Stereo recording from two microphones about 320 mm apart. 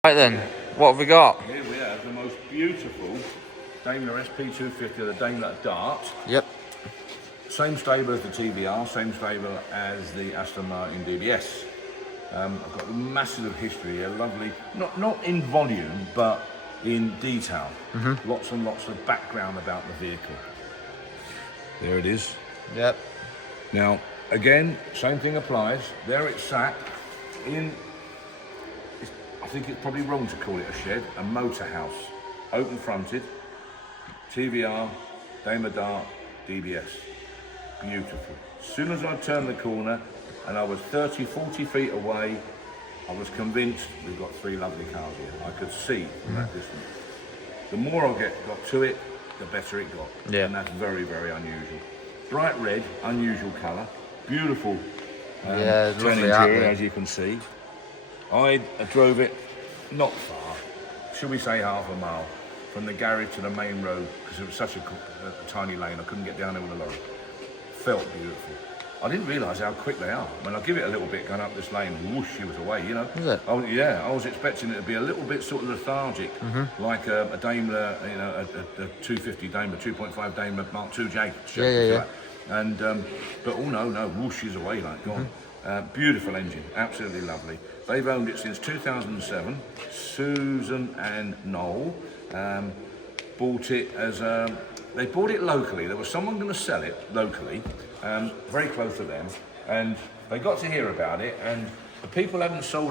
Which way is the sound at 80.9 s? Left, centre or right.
Centre.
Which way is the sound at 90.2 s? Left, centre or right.
Centre.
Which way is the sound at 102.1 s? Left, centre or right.
Centre.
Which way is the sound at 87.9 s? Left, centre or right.
Centre.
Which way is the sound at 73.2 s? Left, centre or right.
Centre.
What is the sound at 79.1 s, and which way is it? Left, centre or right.
A man's voice, centre.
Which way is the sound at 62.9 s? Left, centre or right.
Centre.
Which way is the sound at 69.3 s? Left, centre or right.
Centre.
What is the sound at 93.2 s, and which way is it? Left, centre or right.
A man's voice, centre.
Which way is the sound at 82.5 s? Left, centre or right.
Centre.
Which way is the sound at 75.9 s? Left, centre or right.
Centre.